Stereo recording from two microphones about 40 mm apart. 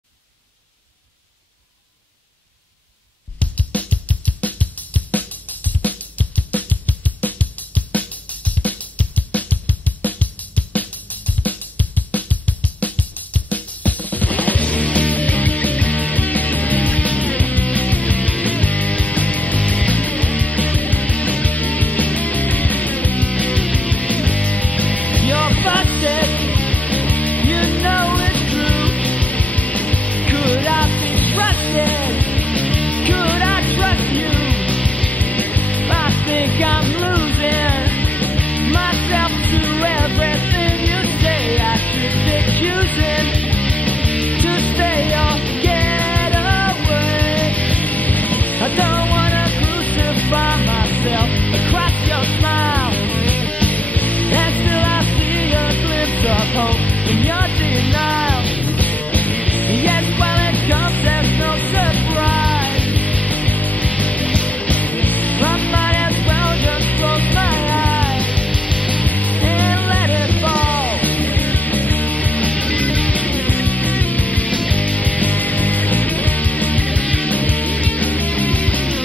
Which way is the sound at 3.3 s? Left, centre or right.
Left.